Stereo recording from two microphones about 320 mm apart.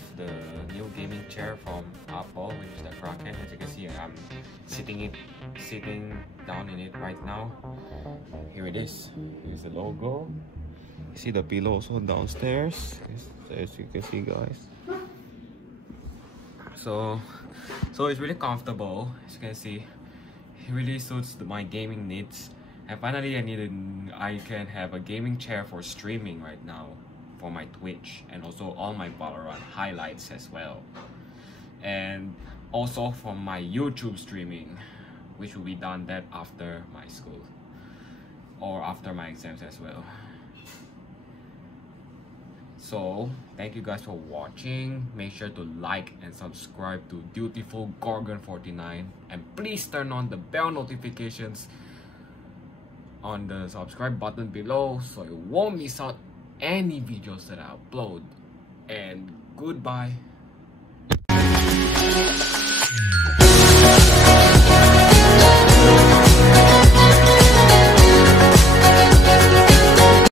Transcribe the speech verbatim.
the new gaming chair from Apple, which is the Kraken. As you can see, I'm sitting it, sitting down in it right now. Here it is. Here's the logo. You see the pillow also downstairs, as you can see, guys. So, so it's really comfortable. As you can see, it really suits my gaming needs. And finally, I needed, I can have a gaming chair for streaming right now for my Twitch and also all my Valorant highlights as well. And also for my YouTube streaming, which will be done that after my school or after my exams as well. So, thank you guys for watching. Make sure to like and subscribe to Dutiful Gorgon forty-nine. And please turn on the bell notifications on the subscribe button below so you won't miss out any videos that I upload. And goodbye.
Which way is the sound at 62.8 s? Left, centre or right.
Centre.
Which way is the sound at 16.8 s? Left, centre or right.
Centre.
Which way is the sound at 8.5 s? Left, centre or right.
Centre.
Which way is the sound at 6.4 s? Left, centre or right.
Centre.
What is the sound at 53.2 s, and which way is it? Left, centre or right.
Speech, centre.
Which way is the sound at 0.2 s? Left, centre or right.
Centre.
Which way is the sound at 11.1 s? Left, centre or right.
Right.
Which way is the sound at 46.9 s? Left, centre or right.
Centre.